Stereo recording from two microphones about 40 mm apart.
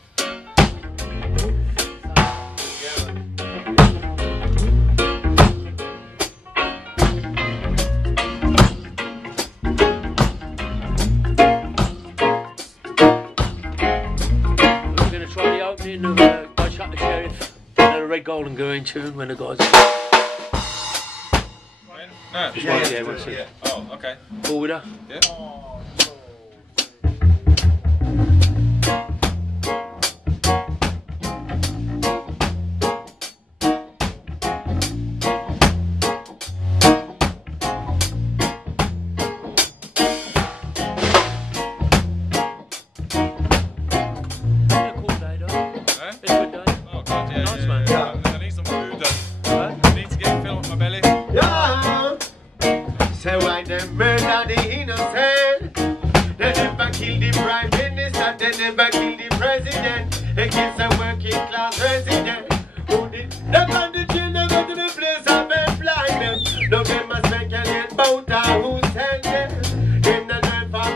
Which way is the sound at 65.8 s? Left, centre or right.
Right.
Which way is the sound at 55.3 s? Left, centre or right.
Right.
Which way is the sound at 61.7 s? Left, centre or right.
Centre.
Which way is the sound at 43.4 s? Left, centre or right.
Left.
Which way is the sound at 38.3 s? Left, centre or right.
Right.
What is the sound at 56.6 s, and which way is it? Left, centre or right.
Music, right.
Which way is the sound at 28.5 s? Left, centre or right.
Left.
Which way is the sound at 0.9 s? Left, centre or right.
Right.